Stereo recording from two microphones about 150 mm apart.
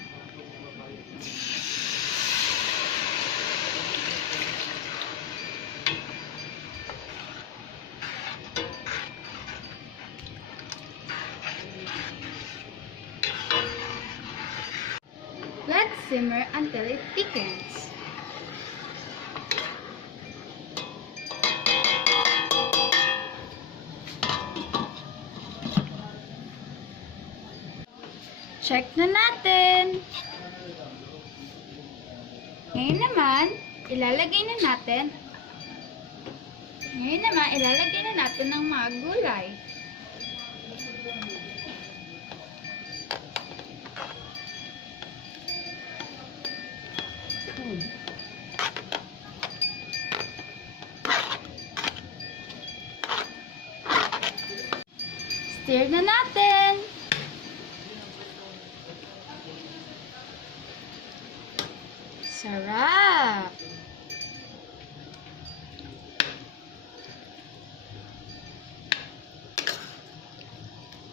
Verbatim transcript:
Let's simmer until it thickens. Check na natin. Ngayon naman, ilalagay na natin Ngayon naman, ilalagay na natin ng mga gulay. Hmm. Stir na natin. Sarap!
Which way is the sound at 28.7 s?
15° right (ahead or behind).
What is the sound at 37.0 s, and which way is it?
Wind chime, 70° right (ahead or behind).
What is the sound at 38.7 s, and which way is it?
A woman's voice, 65° right (ahead or behind).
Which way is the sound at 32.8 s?
60° right (ahead or behind).